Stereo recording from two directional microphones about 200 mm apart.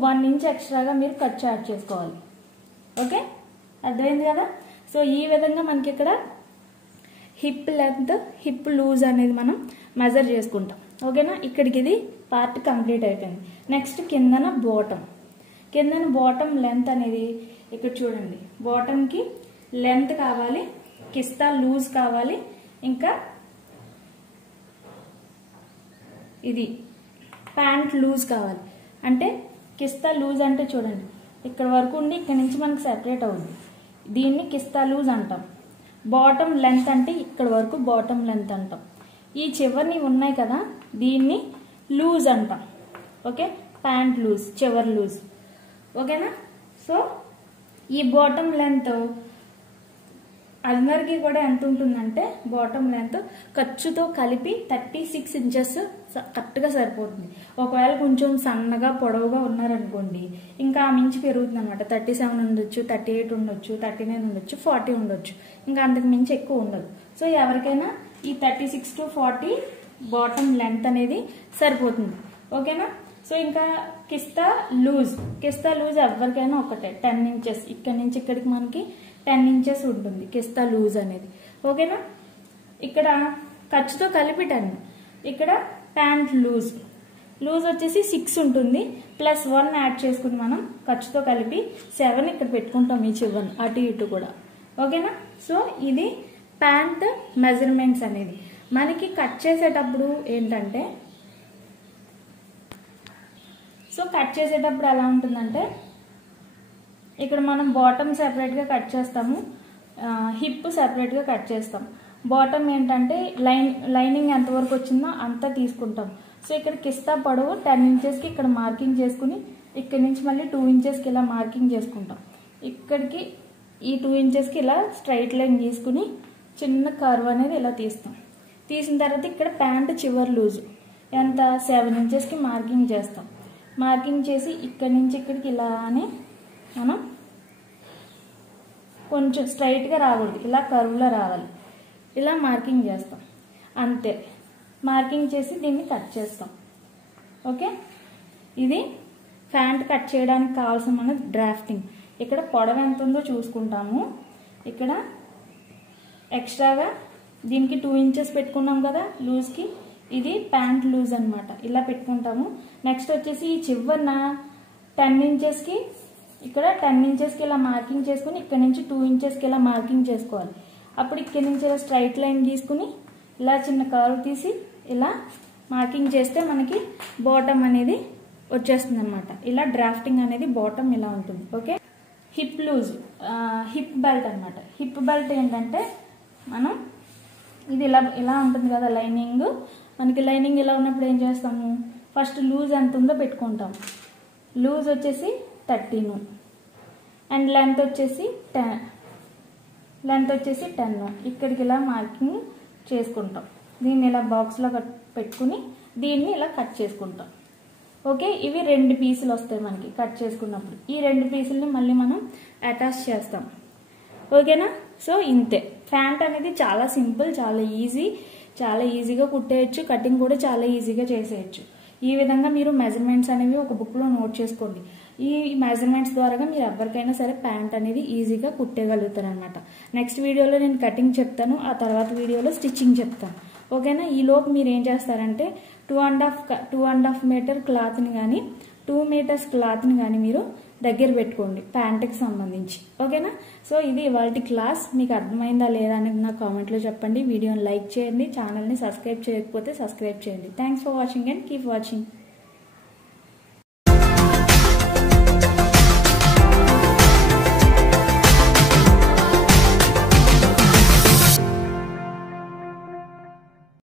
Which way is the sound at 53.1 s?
40° left (ahead or behind).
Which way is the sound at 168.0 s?
20° left (ahead or behind).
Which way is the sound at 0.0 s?
25° left (ahead or behind).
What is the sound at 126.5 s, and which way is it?
A woman's voice, 25° left (ahead or behind).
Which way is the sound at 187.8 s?
20° left (ahead or behind).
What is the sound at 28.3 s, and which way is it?
A woman's voice, 45° left (ahead or behind).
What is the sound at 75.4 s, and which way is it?
A woman's voice, 40° left (ahead or behind).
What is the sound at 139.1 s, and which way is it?
A woman's voice, 25° left (ahead or behind).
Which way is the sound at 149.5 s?
40° left (ahead or behind).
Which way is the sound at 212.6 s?
40° left (ahead or behind).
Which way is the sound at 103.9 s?
35° left (ahead or behind).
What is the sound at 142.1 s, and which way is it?
A woman's voice, 40° left (ahead or behind).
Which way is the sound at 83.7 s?
40° left (ahead or behind).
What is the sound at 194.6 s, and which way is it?
A woman's voice, 20° left (ahead or behind).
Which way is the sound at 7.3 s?
40° left (ahead or behind).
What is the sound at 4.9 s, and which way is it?
A woman's voice, 35° left (ahead or behind).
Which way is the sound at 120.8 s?
20° left (ahead or behind).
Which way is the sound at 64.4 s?
40° left (ahead or behind).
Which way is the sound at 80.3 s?
40° left (ahead or behind).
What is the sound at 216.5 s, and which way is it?
A woman's voice, 35° left (ahead or behind).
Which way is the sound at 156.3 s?
35° left (ahead or behind).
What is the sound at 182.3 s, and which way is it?
A woman's voice, 30° left (ahead or behind).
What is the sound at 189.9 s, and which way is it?
A woman's voice, 30° left (ahead or behind).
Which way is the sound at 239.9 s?
35° left (ahead or behind).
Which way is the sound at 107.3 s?
25° left (ahead or behind).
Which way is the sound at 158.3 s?
35° left (ahead or behind).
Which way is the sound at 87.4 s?
30° left (ahead or behind).